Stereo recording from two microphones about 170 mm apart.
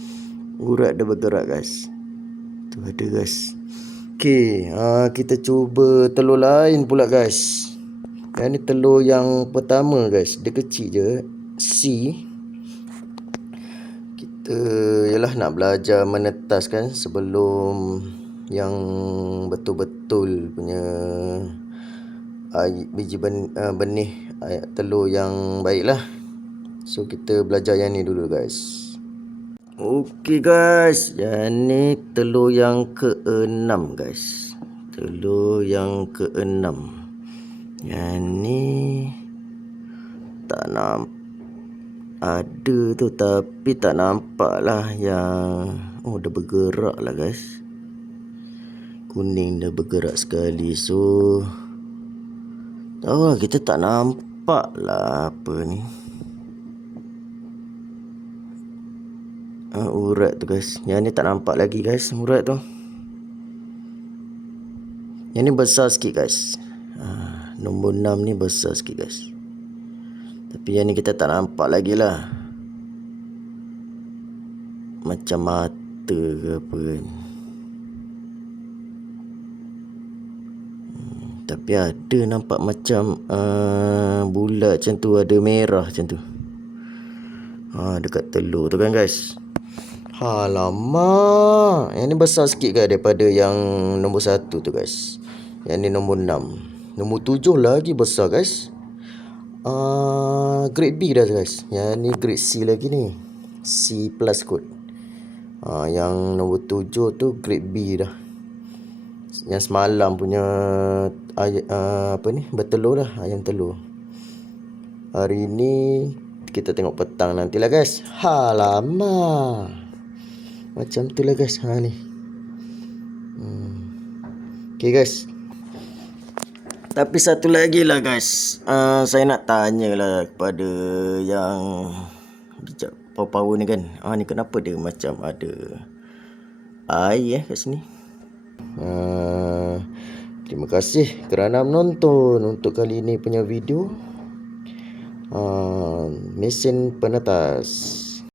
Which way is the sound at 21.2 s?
5° right (ahead or behind).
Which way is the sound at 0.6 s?
20° right (ahead or behind).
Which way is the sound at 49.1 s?
20° right (ahead or behind).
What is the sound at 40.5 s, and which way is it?
Speech, 10° right (ahead or behind).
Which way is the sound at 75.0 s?
25° right (ahead or behind).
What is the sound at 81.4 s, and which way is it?
Speech, 25° right (ahead or behind).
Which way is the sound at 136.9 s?
5° right (ahead or behind).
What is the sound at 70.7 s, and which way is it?
Speech, 25° right (ahead or behind).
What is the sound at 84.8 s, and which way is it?
Speech, 30° right (ahead or behind).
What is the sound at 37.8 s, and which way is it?
Speech, 10° right (ahead or behind).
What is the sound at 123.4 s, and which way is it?
Music, centre (ahead or behind).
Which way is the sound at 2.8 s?
20° right (ahead or behind).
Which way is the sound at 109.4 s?
10° right (ahead or behind).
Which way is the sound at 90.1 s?
Centre (ahead or behind).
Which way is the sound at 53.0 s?
25° right (ahead or behind).